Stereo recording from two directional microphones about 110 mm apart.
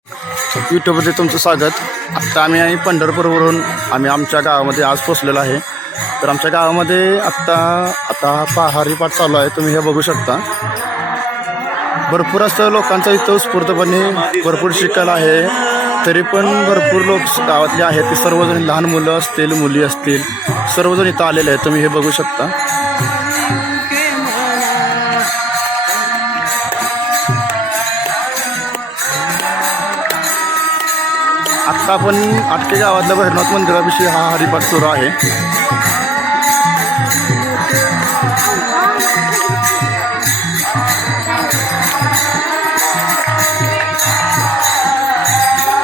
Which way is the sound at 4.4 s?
20° left (ahead or behind).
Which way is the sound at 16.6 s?
5° left (ahead or behind).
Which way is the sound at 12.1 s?
5° left (ahead or behind).